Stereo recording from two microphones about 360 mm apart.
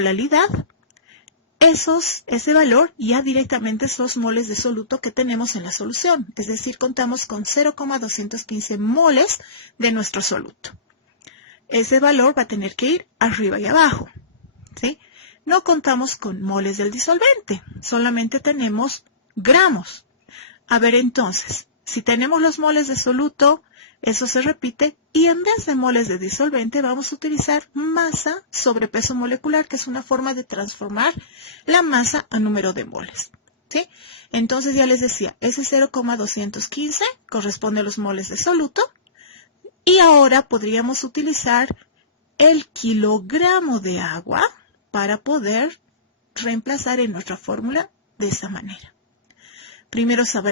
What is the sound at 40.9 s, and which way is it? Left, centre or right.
Speech, centre.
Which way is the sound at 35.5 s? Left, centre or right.
Centre.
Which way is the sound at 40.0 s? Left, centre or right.
Left.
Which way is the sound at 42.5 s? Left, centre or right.
Centre.